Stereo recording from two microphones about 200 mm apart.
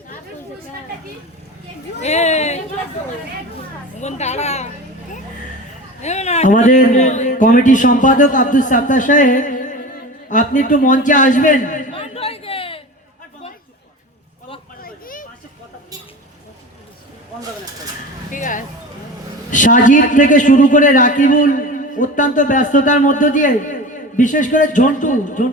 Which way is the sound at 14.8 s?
45° left (ahead or behind).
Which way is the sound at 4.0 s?
35° left (ahead or behind).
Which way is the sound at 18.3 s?
40° left (ahead or behind).